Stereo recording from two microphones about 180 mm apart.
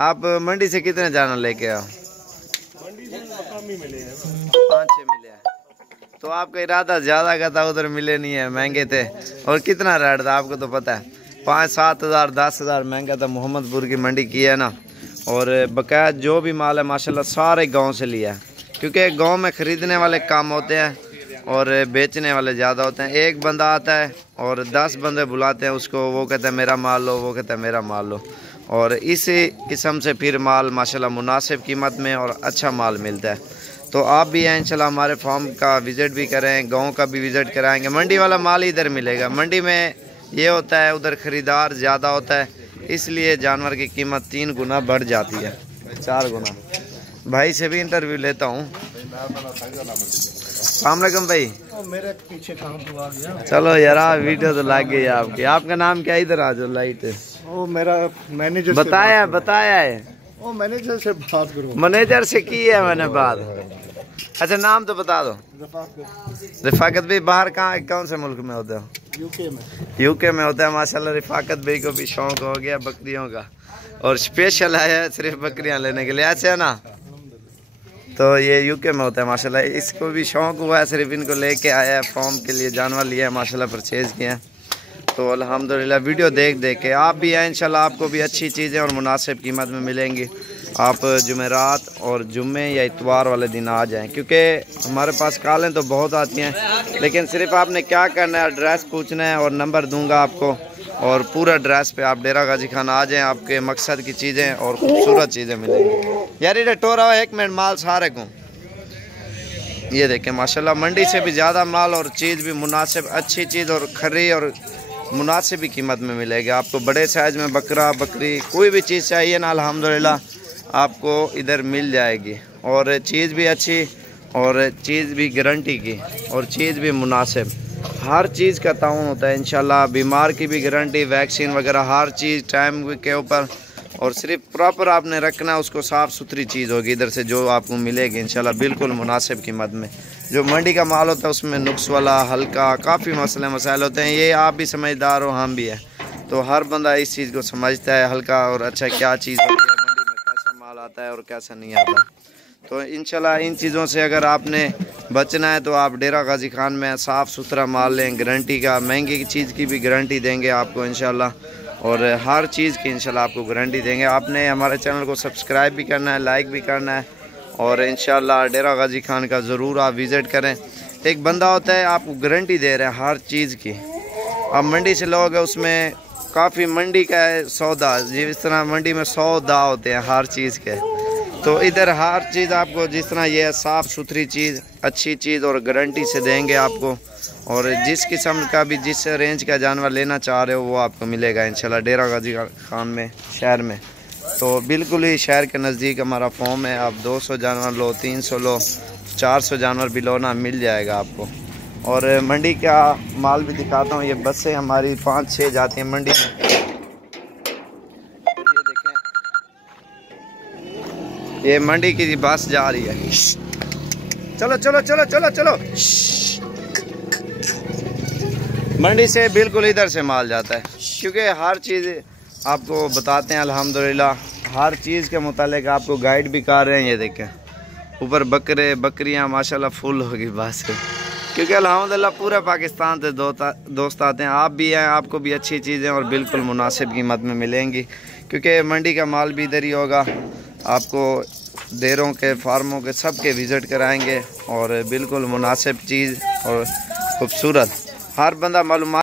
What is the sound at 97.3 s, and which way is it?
Speech, 5° left (ahead or behind).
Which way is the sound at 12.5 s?
20° left (ahead or behind).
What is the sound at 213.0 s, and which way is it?
Speech, 15° left (ahead or behind).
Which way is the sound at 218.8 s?
25° left (ahead or behind).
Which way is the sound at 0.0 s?
10° left (ahead or behind).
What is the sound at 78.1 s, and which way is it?
Speech, 15° left (ahead or behind).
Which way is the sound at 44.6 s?
10° right (ahead or behind).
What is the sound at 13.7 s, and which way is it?
Speech, 15° left (ahead or behind).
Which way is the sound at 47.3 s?
15° left (ahead or behind).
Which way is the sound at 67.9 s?
15° left (ahead or behind).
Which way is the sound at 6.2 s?
5° left (ahead or behind).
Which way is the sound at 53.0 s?
5° right (ahead or behind).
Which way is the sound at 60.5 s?
30° right (ahead or behind).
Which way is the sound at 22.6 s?
5° left (ahead or behind).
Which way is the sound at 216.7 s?
25° left (ahead or behind).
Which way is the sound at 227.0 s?
Centre (ahead or behind).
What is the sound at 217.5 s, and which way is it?
Music, 40° left (ahead or behind).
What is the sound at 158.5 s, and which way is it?
Speech, centre (ahead or behind).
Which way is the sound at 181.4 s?
Centre (ahead or behind).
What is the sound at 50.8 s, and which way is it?
A man's voice, 15° left (ahead or behind).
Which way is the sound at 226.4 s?
25° left (ahead or behind).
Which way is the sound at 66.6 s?
10° left (ahead or behind).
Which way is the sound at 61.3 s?
50° right (ahead or behind).